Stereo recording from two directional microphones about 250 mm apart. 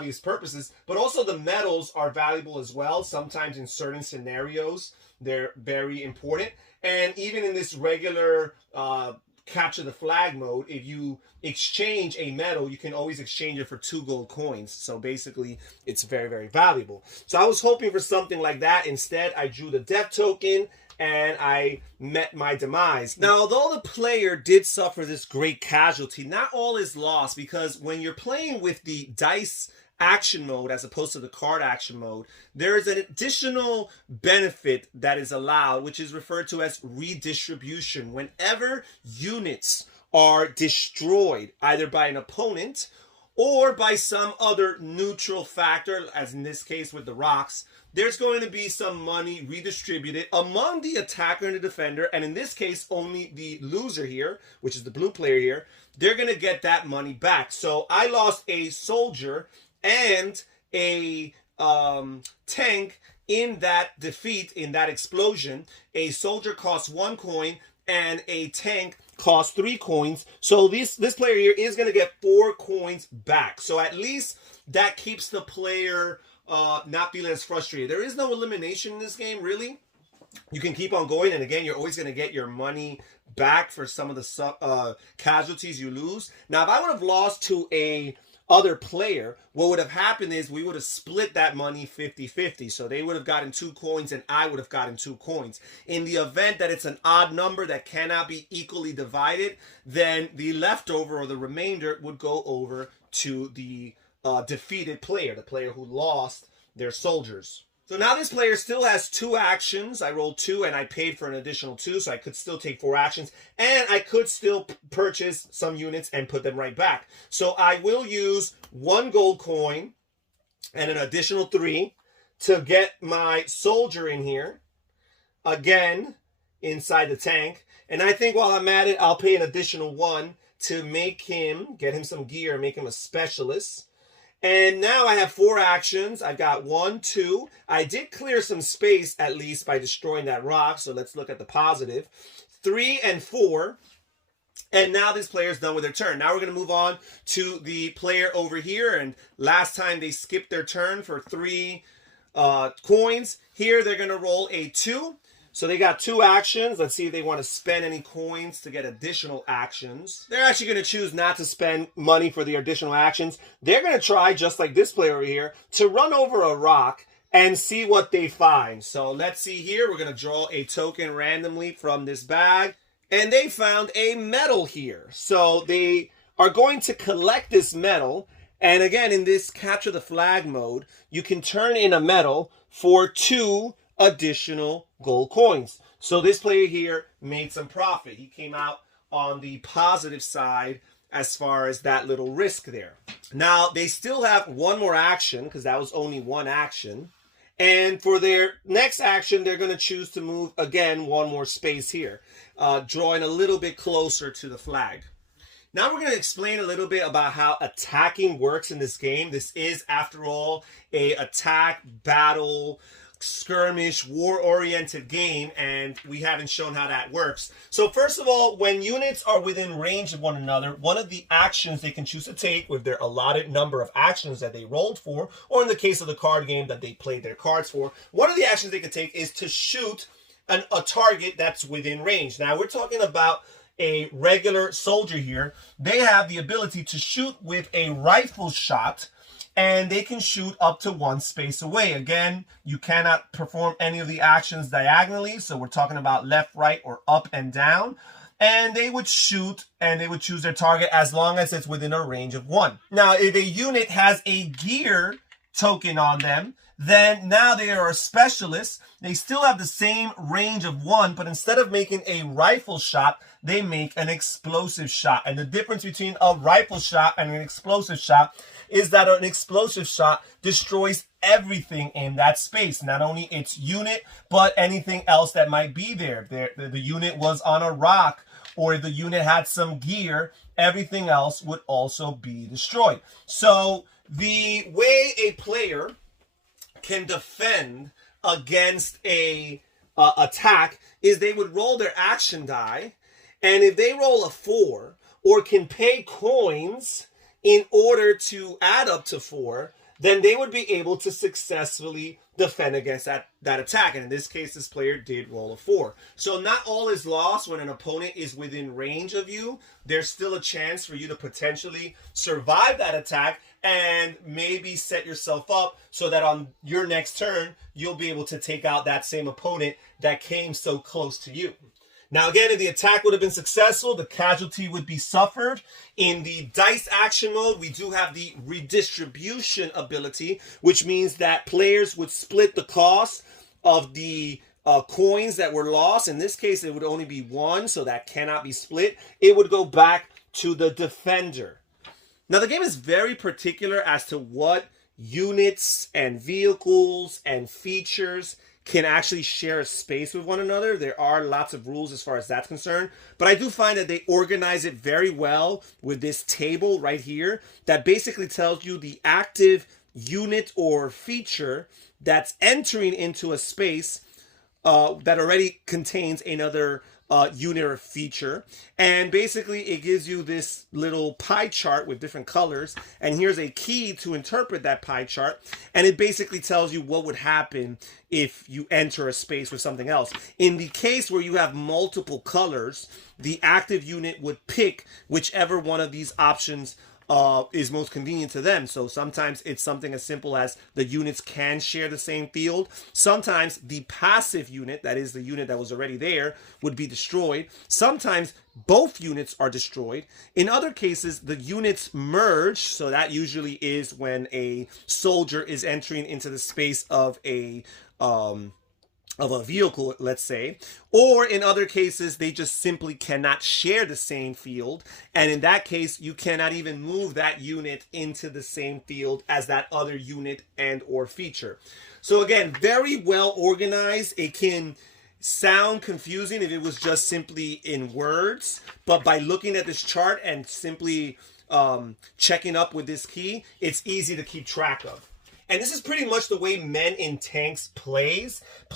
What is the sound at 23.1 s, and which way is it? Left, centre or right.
Speech, left.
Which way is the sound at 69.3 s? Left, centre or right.
Left.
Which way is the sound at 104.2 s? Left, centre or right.
Left.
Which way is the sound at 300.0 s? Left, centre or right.
Left.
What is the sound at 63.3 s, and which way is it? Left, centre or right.
A man's voice, left.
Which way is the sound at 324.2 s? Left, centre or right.
Centre.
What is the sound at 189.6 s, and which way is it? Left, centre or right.
A man's voice, left.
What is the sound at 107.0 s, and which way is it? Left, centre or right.
Speech, left.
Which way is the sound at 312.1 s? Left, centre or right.
Left.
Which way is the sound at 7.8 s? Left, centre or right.
Left.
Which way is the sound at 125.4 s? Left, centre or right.
Left.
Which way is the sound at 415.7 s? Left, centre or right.
Left.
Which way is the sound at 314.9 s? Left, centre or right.
Left.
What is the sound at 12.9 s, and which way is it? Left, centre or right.
Speech, left.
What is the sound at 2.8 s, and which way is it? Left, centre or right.
Speech, left.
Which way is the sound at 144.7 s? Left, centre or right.
Left.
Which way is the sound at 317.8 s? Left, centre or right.
Left.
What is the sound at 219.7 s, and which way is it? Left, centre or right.
Speech, centre.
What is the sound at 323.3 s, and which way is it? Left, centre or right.
Speech, left.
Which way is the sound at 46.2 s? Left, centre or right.
Left.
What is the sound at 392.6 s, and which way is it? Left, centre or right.
Speech, left.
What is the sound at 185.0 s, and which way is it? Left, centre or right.
Speech, left.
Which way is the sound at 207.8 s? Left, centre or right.
Left.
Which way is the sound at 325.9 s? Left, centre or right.
Left.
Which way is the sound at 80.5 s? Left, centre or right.
Left.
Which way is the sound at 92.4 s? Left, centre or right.
Left.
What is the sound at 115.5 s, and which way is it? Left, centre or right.
Speech, left.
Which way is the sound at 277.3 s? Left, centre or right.
Centre.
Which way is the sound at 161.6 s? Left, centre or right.
Left.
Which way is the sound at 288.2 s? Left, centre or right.
Left.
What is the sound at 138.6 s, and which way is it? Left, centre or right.
Speech, left.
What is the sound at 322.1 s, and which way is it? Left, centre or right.
Speech, left.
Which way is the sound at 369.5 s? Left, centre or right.
Left.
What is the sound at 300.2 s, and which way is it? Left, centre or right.
Speech, left.